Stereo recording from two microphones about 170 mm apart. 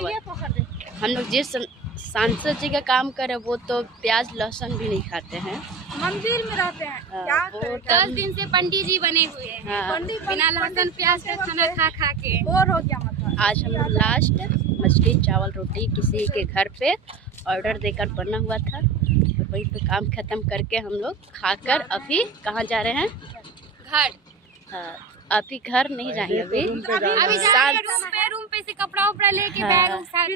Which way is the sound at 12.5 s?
15° left (ahead or behind).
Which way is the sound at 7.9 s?
15° right (ahead or behind).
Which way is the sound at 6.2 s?
15° left (ahead or behind).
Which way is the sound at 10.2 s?
10° right (ahead or behind).